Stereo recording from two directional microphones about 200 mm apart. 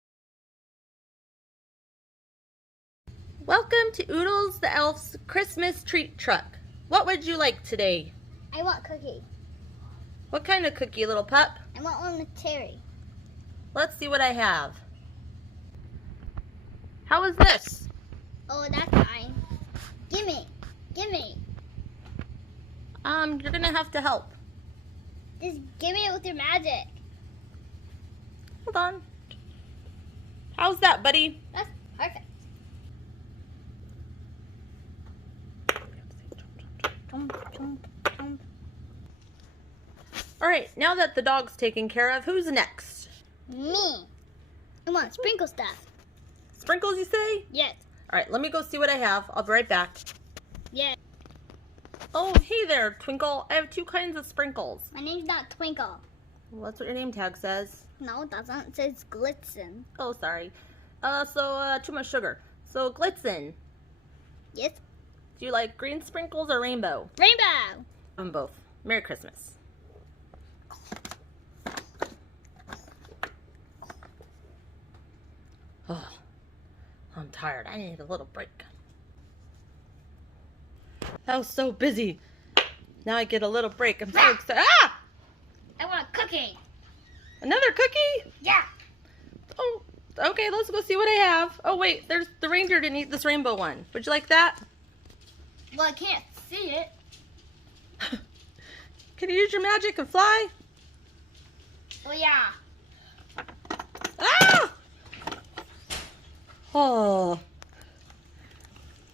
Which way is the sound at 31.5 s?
40° left (ahead or behind).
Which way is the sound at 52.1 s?
5° right (ahead or behind).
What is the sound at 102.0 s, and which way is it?
A child's voice, 45° right (ahead or behind).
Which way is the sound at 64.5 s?
55° left (ahead or behind).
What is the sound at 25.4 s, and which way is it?
A child's voice, 45° left (ahead or behind).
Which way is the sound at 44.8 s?
55° left (ahead or behind).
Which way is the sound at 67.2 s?
60° left (ahead or behind).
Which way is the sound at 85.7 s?
50° right (ahead or behind).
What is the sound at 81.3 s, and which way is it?
Speech, 5° right (ahead or behind).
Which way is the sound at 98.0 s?
Centre (ahead or behind).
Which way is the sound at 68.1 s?
10° right (ahead or behind).